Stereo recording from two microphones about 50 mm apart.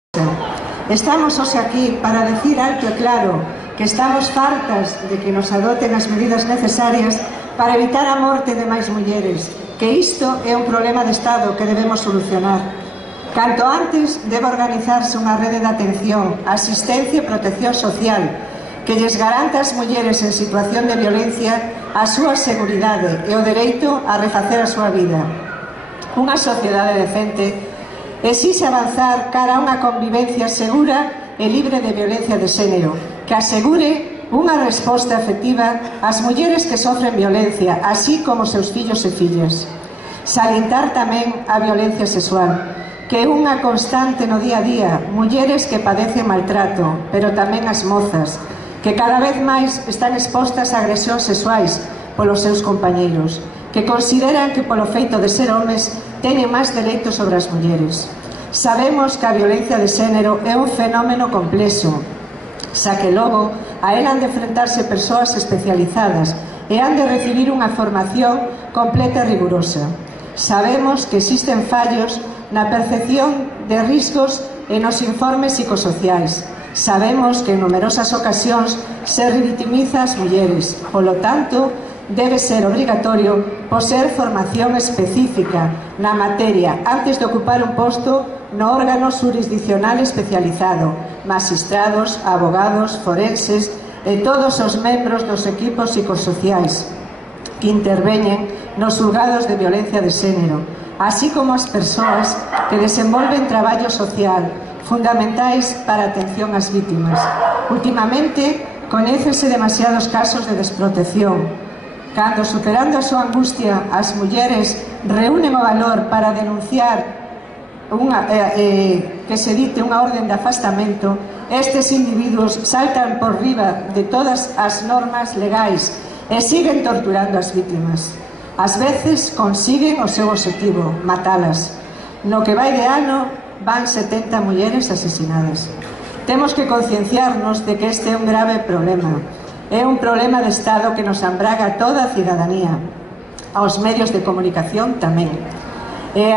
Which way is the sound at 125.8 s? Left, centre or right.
Right.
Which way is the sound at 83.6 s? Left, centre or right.
Right.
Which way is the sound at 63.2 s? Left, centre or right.
Right.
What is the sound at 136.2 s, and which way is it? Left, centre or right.
A woman's voice, right.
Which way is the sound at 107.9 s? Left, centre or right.
Right.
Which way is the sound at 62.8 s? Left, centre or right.
Right.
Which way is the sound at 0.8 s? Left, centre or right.
Right.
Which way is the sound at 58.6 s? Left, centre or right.
Right.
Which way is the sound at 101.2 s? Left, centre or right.
Right.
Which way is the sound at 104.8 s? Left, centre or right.
Right.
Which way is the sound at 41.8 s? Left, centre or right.
Right.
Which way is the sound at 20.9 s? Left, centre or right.
Right.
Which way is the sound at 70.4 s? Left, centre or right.
Right.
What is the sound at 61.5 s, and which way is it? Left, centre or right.
A man's voice, right.